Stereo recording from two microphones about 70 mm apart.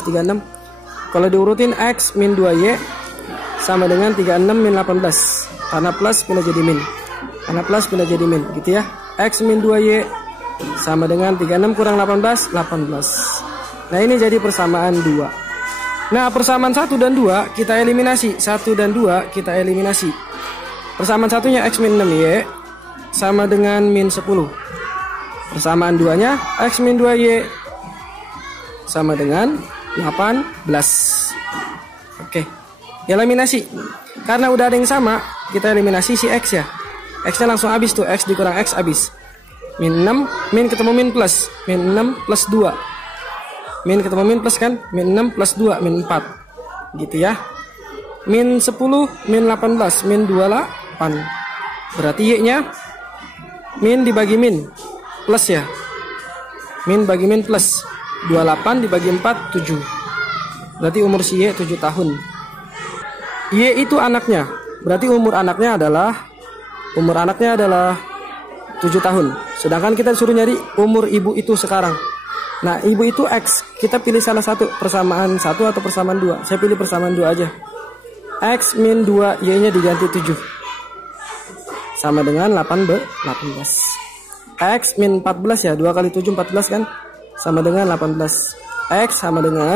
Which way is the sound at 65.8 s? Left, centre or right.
Centre.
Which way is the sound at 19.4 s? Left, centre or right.
Centre.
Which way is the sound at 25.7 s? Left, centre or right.
Centre.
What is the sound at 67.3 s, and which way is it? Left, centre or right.
Speech, centre.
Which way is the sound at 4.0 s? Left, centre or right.
Left.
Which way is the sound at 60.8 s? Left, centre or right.
Centre.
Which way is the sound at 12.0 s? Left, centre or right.
Centre.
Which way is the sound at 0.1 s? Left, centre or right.
Left.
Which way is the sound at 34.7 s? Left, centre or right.
Centre.